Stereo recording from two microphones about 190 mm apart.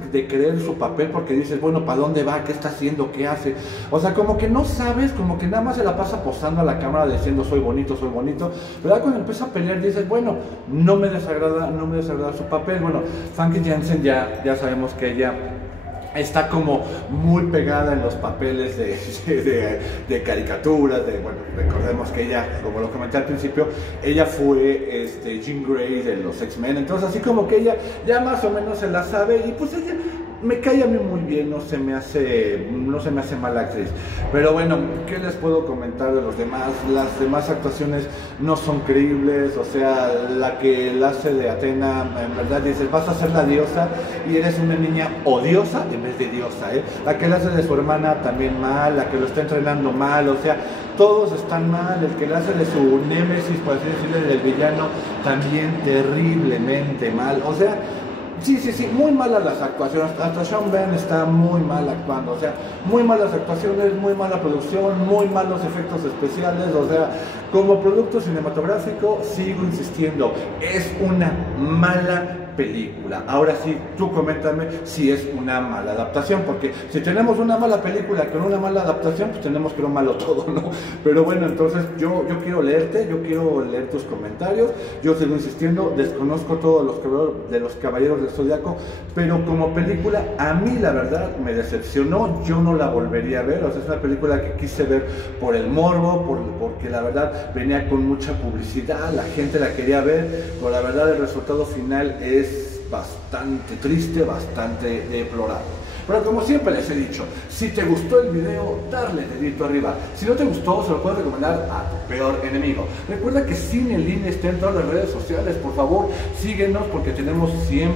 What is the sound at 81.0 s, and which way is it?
A man's voice, 20° right (ahead or behind).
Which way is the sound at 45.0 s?
15° right (ahead or behind).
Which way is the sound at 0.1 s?
20° right (ahead or behind).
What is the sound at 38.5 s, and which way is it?
A man's voice, 20° right (ahead or behind).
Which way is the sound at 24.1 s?
20° right (ahead or behind).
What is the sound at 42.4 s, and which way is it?
Speech, 20° right (ahead or behind).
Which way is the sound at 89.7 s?
15° right (ahead or behind).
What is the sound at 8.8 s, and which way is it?
A man's voice, 20° right (ahead or behind).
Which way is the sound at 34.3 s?
10° right (ahead or behind).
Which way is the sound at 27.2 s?
15° right (ahead or behind).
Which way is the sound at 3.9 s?
20° right (ahead or behind).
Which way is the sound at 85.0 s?
20° right (ahead or behind).